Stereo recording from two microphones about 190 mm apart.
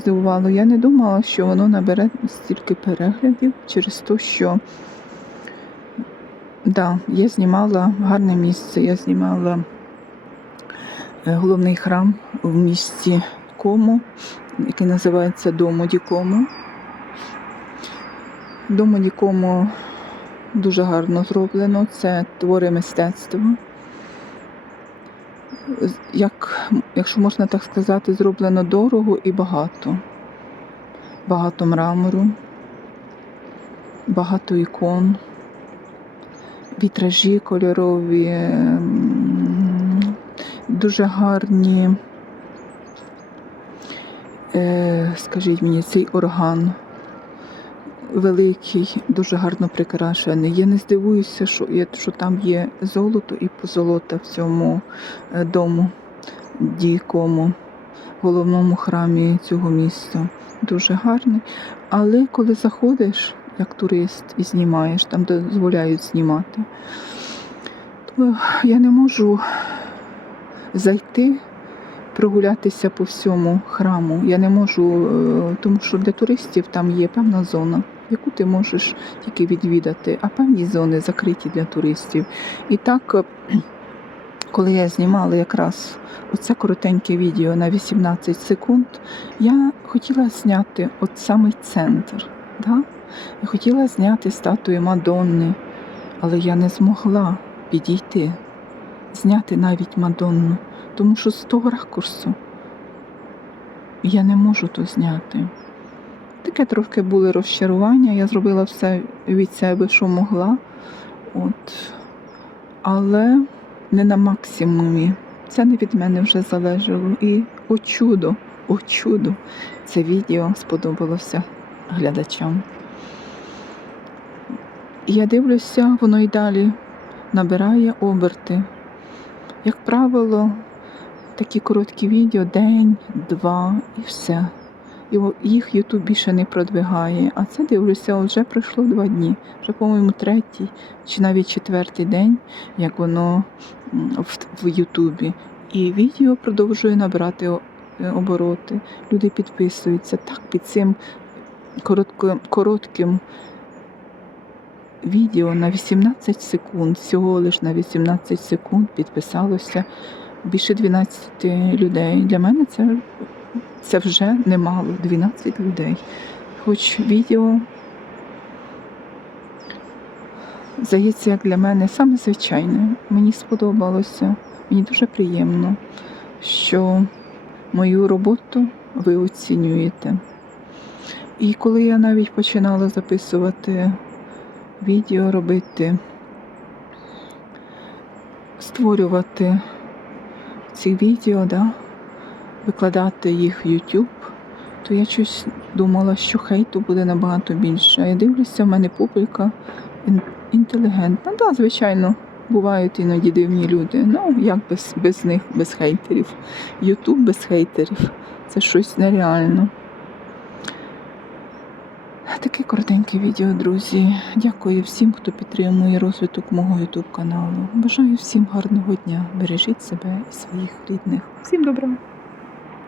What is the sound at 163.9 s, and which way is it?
Speech, 25° left (ahead or behind).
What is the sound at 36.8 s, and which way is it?
Speech, 20° left (ahead or behind).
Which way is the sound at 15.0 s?
25° left (ahead or behind).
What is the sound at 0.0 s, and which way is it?
Speech, 20° left (ahead or behind).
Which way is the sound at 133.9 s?
25° left (ahead or behind).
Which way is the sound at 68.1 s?
20° left (ahead or behind).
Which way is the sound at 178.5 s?
25° left (ahead or behind).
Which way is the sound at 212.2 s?
20° left (ahead or behind).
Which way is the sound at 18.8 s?
20° left (ahead or behind).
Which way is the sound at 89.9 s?
20° left (ahead or behind).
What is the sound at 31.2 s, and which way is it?
Speech, 20° left (ahead or behind).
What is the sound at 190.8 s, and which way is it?
Speech, 20° left (ahead or behind).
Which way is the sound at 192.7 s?
25° left (ahead or behind).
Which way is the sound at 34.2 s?
20° left (ahead or behind).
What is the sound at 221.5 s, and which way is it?
Speech, 10° left (ahead or behind).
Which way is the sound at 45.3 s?
20° left (ahead or behind).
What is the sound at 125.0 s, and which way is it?
Speech, 20° left (ahead or behind).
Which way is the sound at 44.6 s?
20° left (ahead or behind).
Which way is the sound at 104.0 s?
20° left (ahead or behind).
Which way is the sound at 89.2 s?
20° left (ahead or behind).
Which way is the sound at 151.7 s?
20° left (ahead or behind).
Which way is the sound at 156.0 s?
25° left (ahead or behind).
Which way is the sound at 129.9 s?
20° left (ahead or behind).